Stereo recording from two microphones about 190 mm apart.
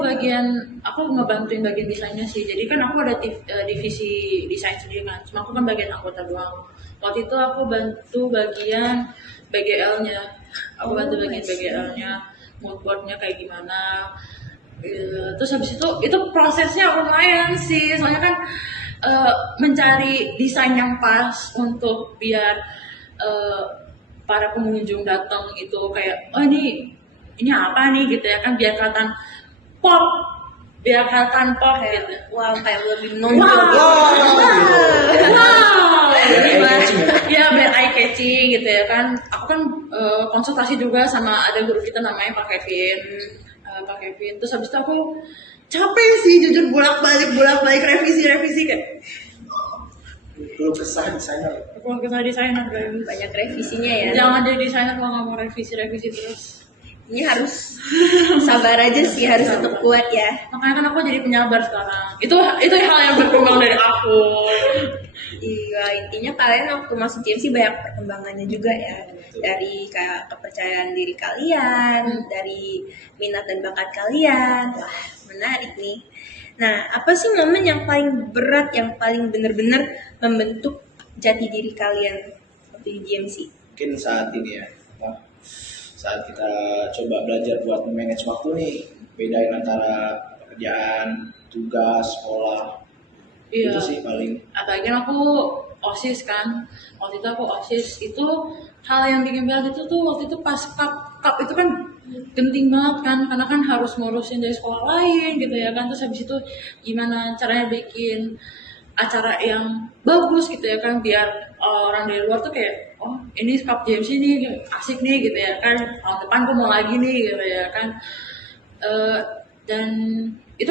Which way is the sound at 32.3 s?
55° left (ahead or behind).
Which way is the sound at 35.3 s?
55° right (ahead or behind).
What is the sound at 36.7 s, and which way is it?
Speech, 50° left (ahead or behind).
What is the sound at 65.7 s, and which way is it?
A woman's voice, 55° left (ahead or behind).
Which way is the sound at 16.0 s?
55° right (ahead or behind).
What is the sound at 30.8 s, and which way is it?
A woman's voice, 55° right (ahead or behind).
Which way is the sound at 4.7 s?
55° right (ahead or behind).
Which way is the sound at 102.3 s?
55° right (ahead or behind).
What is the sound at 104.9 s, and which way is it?
A woman's voice, 55° right (ahead or behind).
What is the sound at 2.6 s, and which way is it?
A woman's voice, 55° right (ahead or behind).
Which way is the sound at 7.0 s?
55° right (ahead or behind).